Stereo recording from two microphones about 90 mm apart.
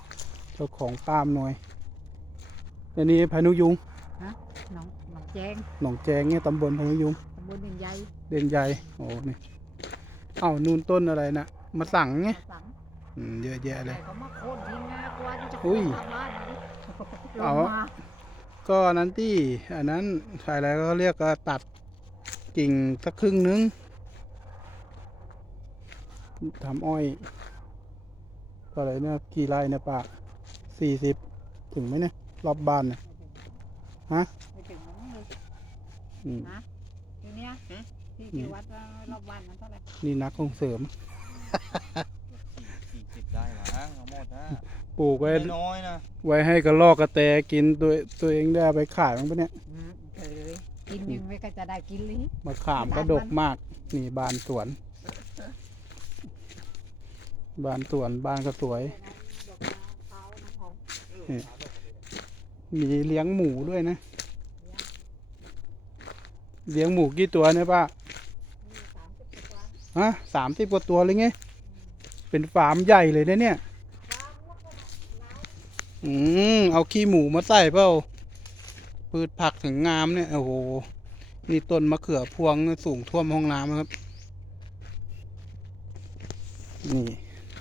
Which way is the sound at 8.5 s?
20° right (ahead or behind).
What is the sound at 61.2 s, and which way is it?
Speech, 15° right (ahead or behind).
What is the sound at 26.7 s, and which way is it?
Speech, 30° right (ahead or behind).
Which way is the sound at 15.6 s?
10° right (ahead or behind).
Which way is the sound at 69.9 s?
20° right (ahead or behind).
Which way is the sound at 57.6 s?
20° right (ahead or behind).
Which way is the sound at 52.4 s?
25° right (ahead or behind).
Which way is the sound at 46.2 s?
15° right (ahead or behind).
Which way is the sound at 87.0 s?
30° right (ahead or behind).